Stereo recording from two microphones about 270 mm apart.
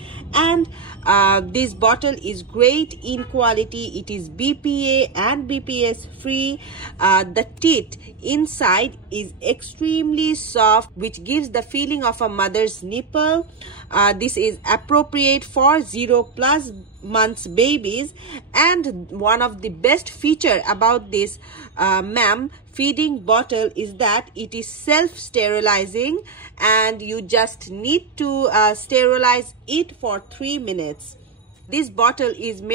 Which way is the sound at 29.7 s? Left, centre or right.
Right.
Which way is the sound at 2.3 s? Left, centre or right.
Centre.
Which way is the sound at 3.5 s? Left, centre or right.
Centre.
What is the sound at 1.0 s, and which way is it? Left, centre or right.
A woman's voice, centre.